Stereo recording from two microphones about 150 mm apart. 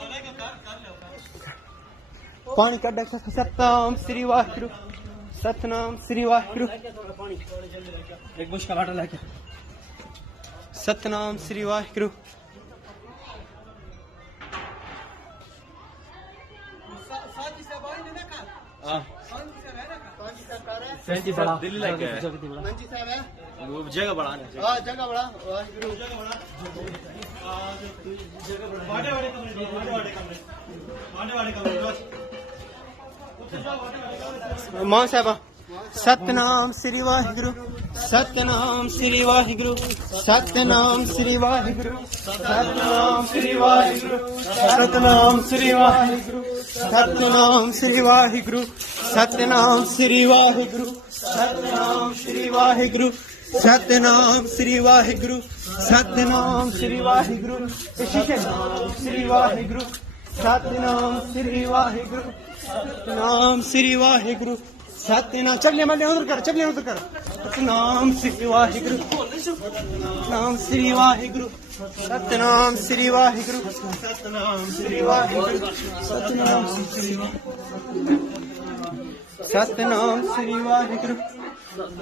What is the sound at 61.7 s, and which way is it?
A man's voice, 10° left (ahead or behind).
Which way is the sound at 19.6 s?
10° left (ahead or behind).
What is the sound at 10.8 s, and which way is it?
A man's voice, centre (ahead or behind).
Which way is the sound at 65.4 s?
30° left (ahead or behind).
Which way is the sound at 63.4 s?
45° left (ahead or behind).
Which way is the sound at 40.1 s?
30° left (ahead or behind).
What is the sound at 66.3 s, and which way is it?
Speech, centre (ahead or behind).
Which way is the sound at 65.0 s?
45° left (ahead or behind).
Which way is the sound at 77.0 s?
45° left (ahead or behind).